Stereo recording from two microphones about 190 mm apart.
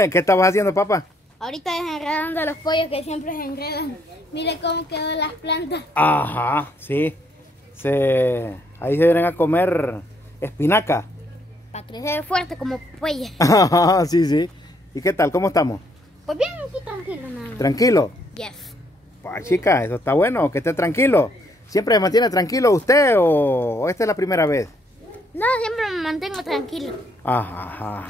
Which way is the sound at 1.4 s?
Centre (ahead or behind).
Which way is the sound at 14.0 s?
20° left (ahead or behind).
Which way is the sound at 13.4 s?
15° left (ahead or behind).